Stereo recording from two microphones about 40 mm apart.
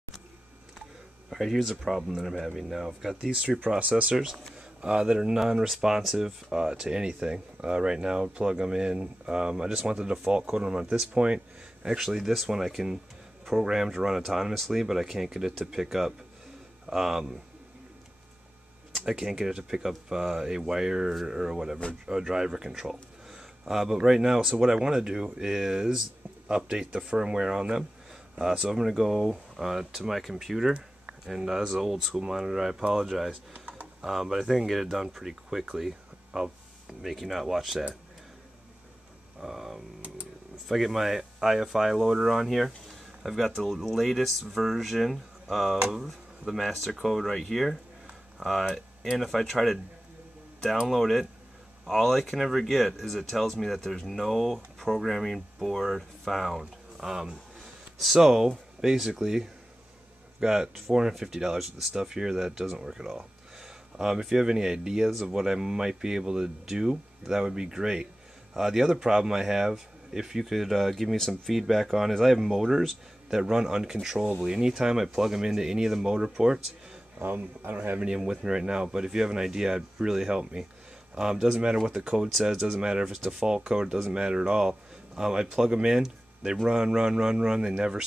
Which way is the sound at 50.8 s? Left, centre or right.
Centre.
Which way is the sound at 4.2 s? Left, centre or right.
Centre.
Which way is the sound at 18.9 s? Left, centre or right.
Centre.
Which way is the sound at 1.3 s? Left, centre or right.
Centre.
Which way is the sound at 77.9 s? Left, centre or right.
Right.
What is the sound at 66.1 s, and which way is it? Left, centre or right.
Speech, centre.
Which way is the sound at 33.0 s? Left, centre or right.
Centre.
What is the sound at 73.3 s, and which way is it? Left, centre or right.
Speech, centre.